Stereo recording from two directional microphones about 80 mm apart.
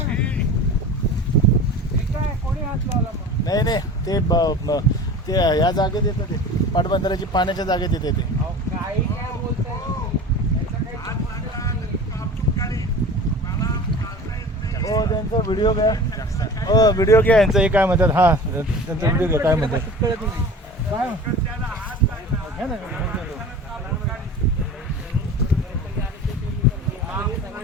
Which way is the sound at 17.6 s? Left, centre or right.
Centre.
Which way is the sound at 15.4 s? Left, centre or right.
Left.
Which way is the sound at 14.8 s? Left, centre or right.
Left.